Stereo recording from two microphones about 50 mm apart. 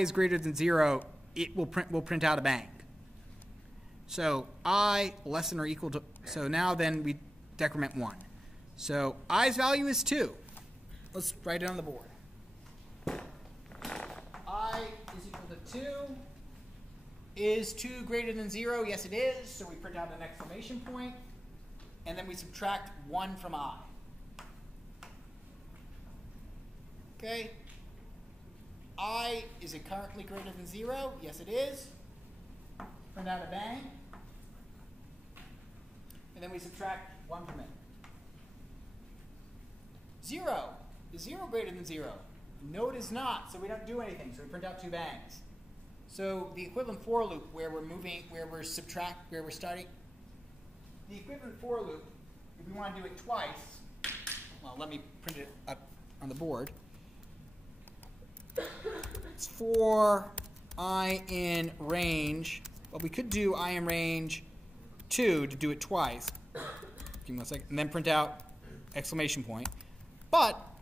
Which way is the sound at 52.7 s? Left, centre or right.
Left.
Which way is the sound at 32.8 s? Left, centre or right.
Centre.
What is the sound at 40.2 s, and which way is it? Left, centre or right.
Speech, centre.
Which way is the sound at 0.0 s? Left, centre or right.
Centre.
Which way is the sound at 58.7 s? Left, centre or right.
Right.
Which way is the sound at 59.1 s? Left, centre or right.
Centre.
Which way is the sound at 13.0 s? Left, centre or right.
Centre.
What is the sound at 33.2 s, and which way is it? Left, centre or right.
Speech, centre.